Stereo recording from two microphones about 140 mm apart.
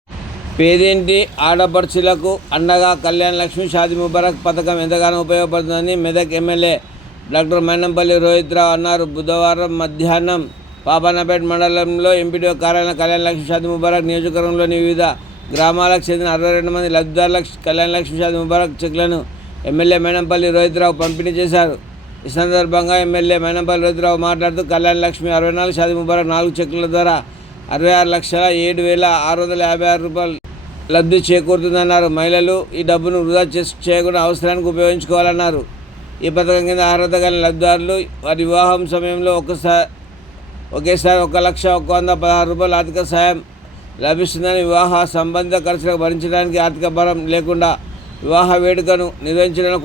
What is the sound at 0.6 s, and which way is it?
Speech, 45° left (ahead or behind).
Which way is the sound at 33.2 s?
40° left (ahead or behind).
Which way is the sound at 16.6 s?
45° left (ahead or behind).